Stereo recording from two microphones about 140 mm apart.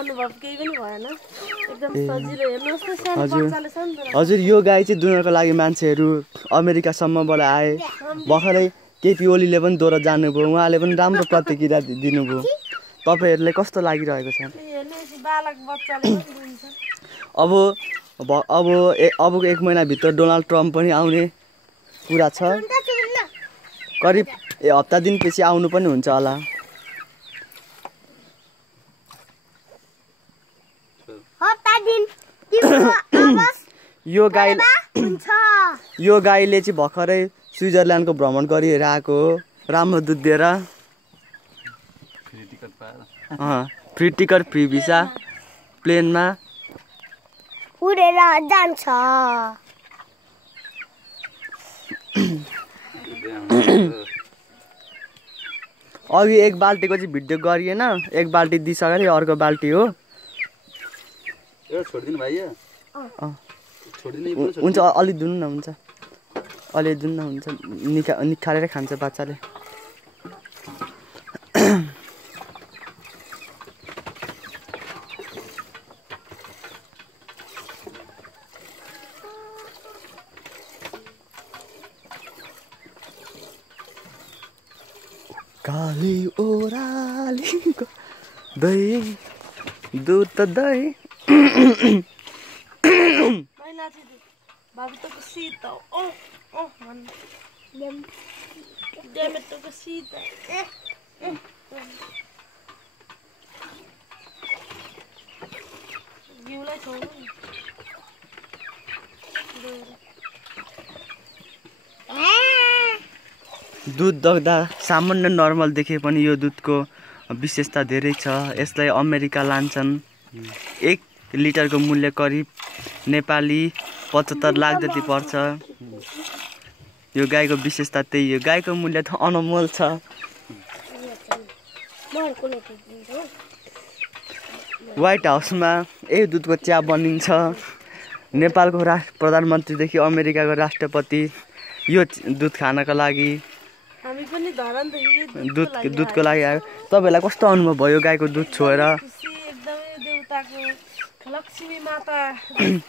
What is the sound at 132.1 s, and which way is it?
Speech, 45° left (ahead or behind).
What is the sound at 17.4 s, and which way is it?
Speech, 30° right (ahead or behind).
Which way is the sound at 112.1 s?
40° left (ahead or behind).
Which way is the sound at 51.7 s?
20° right (ahead or behind).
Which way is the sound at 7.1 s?
45° right (ahead or behind).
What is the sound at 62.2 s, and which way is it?
A man's voice, 15° left (ahead or behind).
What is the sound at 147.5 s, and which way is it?
Speech, 30° right (ahead or behind).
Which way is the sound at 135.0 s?
5° right (ahead or behind).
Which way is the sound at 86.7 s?
35° right (ahead or behind).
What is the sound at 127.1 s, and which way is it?
Speech, 10° right (ahead or behind).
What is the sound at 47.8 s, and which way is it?
Speech, 10° right (ahead or behind).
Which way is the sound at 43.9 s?
10° right (ahead or behind).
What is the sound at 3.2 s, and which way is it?
Speech, 25° right (ahead or behind).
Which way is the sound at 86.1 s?
35° right (ahead or behind).